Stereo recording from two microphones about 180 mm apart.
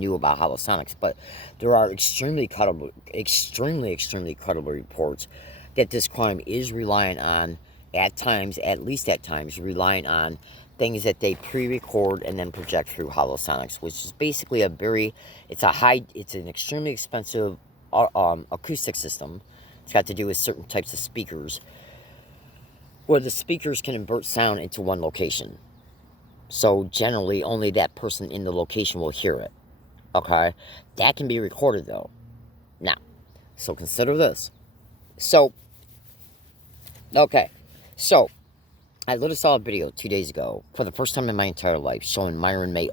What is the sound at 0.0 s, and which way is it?
Speech, 30° left (ahead or behind).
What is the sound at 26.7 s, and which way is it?
Speech, 25° left (ahead or behind).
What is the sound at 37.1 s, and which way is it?
Speech, 30° left (ahead or behind).